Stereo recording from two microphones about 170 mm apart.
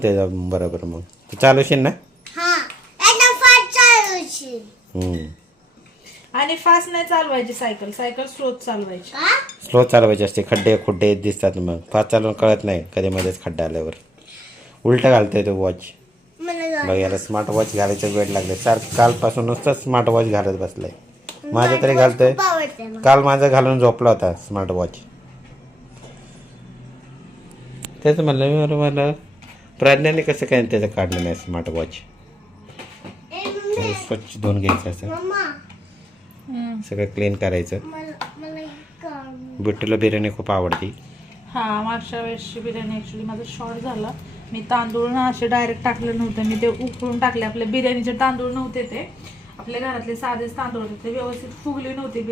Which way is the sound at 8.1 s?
60° left (ahead or behind).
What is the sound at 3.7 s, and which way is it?
Child singing, 5° right (ahead or behind).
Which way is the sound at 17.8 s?
10° right (ahead or behind).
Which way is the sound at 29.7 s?
Centre (ahead or behind).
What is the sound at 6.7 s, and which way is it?
A woman's voice, 50° left (ahead or behind).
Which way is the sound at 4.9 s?
5° right (ahead or behind).